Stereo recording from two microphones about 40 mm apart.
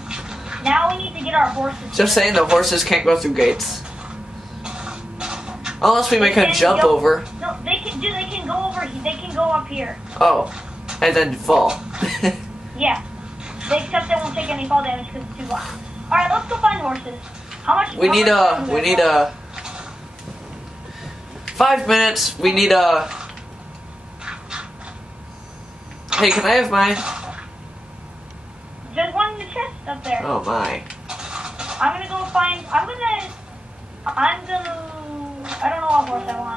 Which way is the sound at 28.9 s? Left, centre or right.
Right.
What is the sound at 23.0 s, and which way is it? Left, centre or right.
Speech, centre.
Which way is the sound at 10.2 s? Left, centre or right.
Centre.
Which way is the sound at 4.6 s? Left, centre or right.
Right.